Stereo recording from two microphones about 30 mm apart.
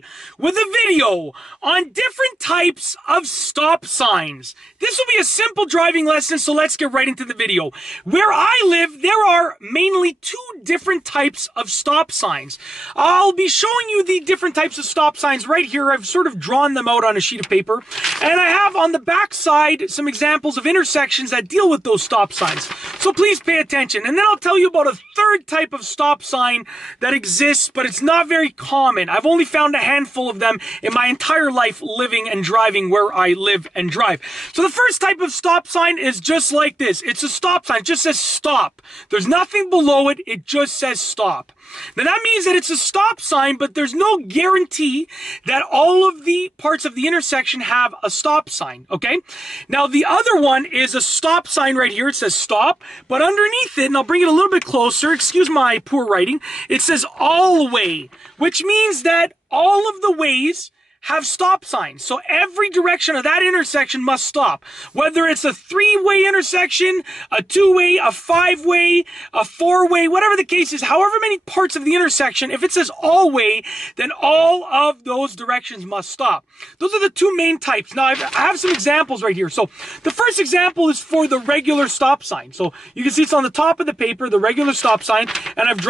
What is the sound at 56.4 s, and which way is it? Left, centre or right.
Speech, right.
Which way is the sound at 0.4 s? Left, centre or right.
Centre.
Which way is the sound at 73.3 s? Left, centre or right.
Centre.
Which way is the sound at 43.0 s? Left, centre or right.
Centre.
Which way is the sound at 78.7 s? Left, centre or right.
Centre.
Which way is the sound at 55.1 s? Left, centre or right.
Centre.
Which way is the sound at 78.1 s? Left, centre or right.
Centre.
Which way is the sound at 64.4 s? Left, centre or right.
Centre.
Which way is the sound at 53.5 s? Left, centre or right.
Centre.